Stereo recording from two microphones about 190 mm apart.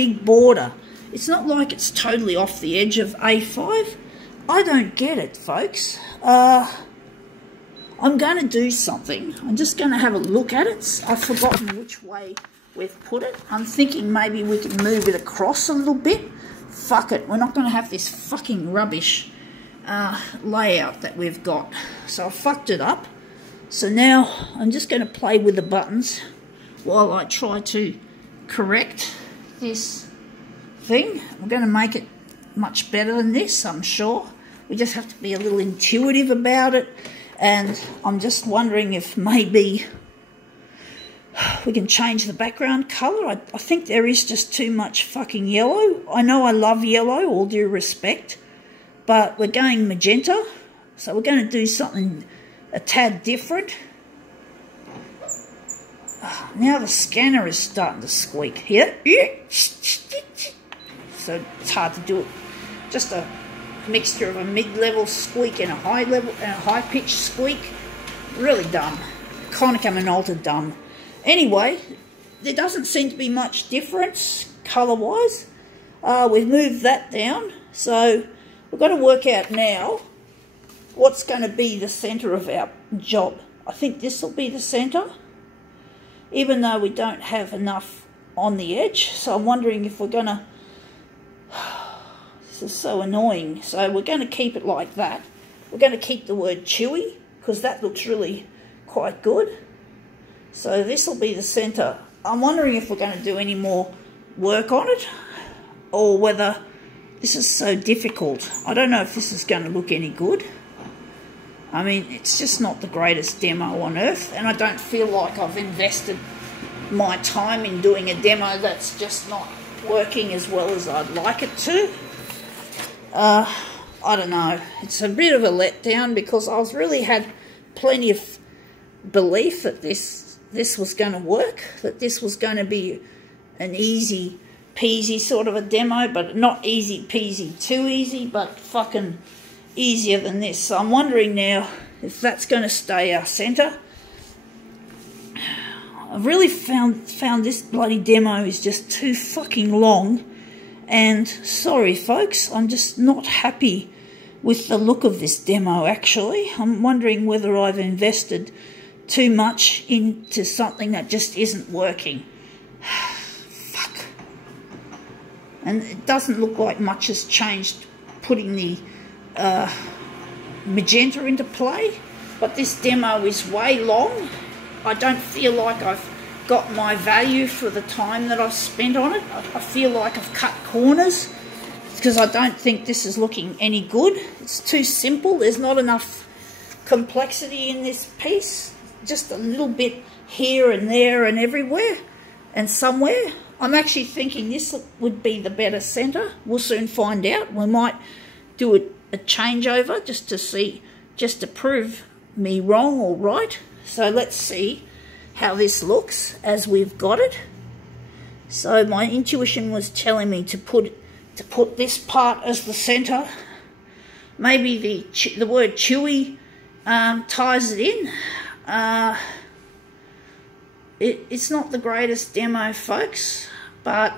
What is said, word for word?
big border. It's not like it's totally off the edge of A five. I don't get it, folks. Uh, I'm going to do something. I'm just going to have a look at it. I've forgotten which way we've put it. I'm thinking maybe we can move it across a little bit. Fuck it. We're not going to have this fucking rubbish uh, layout that we've got. So I fucked it up. So now I'm just going to play with the buttons while I try to correct this thing. I'm going to make it much better than this, I'm sure. We just have to be a little intuitive about it. And I'm just wondering if maybe we can change the background colour. I, I think there is just too much fucking yellow. I know I love yellow, all due respect, but we're going magenta. So we're going to do something a tad different. Oh, now the scanner is starting to squeak here. So it's hard to do it. Just a mixture of a mid-level squeak and a high-level and a high-pitched squeak. Really dumb. Konica Minolta dumb. Anyway, there doesn't seem to be much difference colour-wise. Uh, we've moved that down, so we've got to work out now what's going to be the centre of our job. I think this will be the centre, even though we don't have enough on the edge. So I'm wondering if we're going to... This is so annoying. So we're going to keep it like that. We're going to keep the word Chewy, because that looks really quite good. So this will be the centre. I'm wondering if we're going to do any more work on it, or whether this is so difficult. I don't know if this is going to look any good. I mean, it's just not the greatest demo on earth, and I don't feel like I've invested my time in doing a demo that's just not working as well as I'd like it to. Uh, I don't know. It's a bit of a letdown, because I was really had plenty of belief that this this was going to work, that this was going to be an easy peasy sort of a demo, but not easy peasy too easy, but fucking easier than this. So I'm wondering now if that's going to stay our centre. I've really found found this bloody demo is just too fucking long, and sorry folks, I'm just not happy with the look of this demo actually. I'm wondering whether I've invested too much into something that just isn't working. Fuck. And it doesn't look like much has changed putting the uh, magenta into play, but this demo is way long. I don't feel like I've got my value for the time that I've spent on it. I feel like I've cut corners, because I don't think this is looking any good. It's too simple. There's not enough complexity in this piece. Just a little bit here and there and everywhere and somewhere. I'm actually thinking this would be the better centre. We'll soon find out. We might do a, a changeover just to see, just to prove me wrong or right. So let's see how this looks as we've got it. So my intuition was telling me to put to put this part as the centre. Maybe the the word Chewy um, ties it in. Uh, it, it's not the greatest demo, folks, but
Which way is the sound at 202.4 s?
5° left (ahead or behind).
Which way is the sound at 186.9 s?
10° left (ahead or behind).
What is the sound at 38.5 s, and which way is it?
Speech, 10° left (ahead or behind).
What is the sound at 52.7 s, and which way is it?
A woman's voice, 15° left (ahead or behind).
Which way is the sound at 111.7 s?
10° left (ahead or behind).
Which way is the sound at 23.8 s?
20° left (ahead or behind).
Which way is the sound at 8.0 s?
25° left (ahead or behind).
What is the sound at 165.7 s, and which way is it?
Speech, 10° left (ahead or behind).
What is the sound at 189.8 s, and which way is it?
A woman's voice, centre (ahead or behind).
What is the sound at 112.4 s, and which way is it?
A woman's voice, 15° left (ahead or behind).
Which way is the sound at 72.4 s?
30° left (ahead or behind).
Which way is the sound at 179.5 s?
10° left (ahead or behind).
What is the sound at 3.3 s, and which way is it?
A woman's voice, 20° left (ahead or behind).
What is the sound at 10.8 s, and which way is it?
Speech, 90° right.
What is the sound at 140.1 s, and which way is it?
Speech, centre (ahead or behind).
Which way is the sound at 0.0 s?
20° left (ahead or behind).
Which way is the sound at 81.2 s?
15° left (ahead or behind).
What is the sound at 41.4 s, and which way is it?
Speech, 10° left (ahead or behind).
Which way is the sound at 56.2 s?
15° left (ahead or behind).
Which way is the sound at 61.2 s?
10° left (ahead or behind).